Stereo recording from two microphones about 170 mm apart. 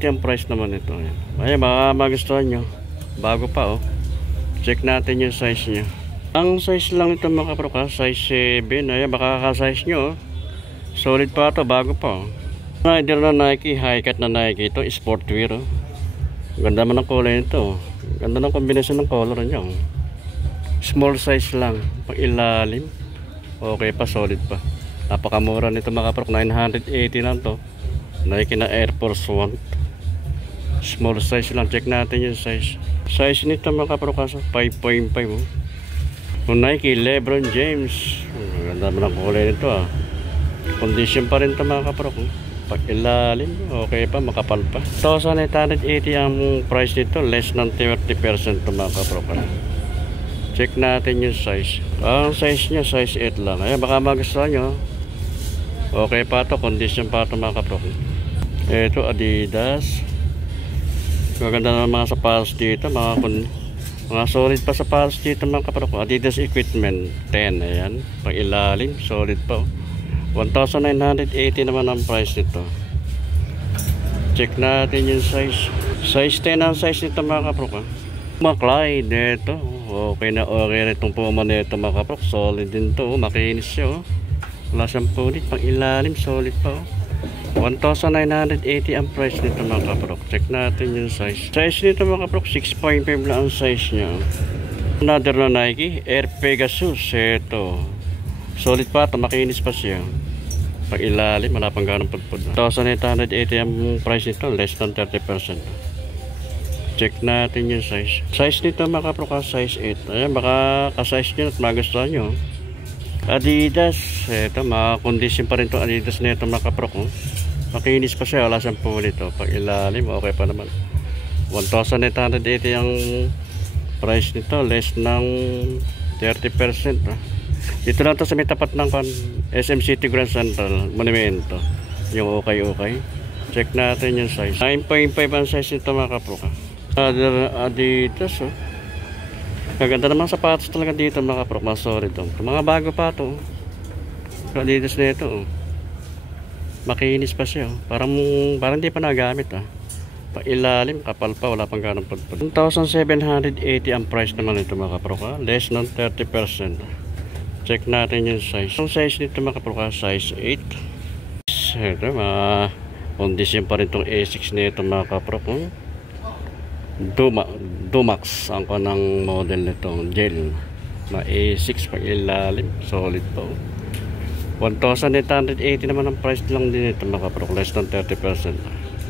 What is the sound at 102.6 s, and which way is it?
Speech, 15° left (ahead or behind).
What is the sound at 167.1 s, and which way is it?
Speech, 15° right (ahead or behind).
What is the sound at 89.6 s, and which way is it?
Speech, 5° left (ahead or behind).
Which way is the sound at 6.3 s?
20° left (ahead or behind).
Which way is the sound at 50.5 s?
10° left (ahead or behind).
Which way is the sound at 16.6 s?
10° left (ahead or behind).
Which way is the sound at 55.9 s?
5° left (ahead or behind).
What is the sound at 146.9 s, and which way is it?
Speech, 10° left (ahead or behind).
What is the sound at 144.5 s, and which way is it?
Speech, 10° left (ahead or behind).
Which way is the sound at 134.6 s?
10° left (ahead or behind).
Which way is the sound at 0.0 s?
10° left (ahead or behind).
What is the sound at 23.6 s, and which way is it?
Speech, 5° left (ahead or behind).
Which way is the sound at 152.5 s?
20° left (ahead or behind).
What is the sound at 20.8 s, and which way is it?
Speech, 15° left (ahead or behind).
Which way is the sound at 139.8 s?
15° left (ahead or behind).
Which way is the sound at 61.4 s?
15° left (ahead or behind).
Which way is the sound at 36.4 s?
10° left (ahead or behind).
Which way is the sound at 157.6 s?
10° left (ahead or behind).